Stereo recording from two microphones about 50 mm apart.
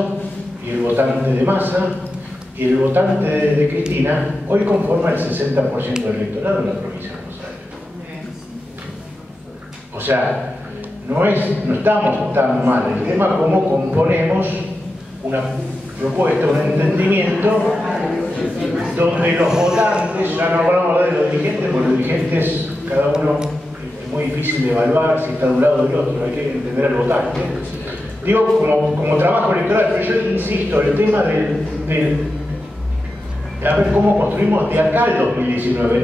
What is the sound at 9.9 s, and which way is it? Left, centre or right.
A man's voice, right.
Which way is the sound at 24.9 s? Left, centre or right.
Right.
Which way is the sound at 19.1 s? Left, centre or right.
Right.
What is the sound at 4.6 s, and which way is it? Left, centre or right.
A man's voice, right.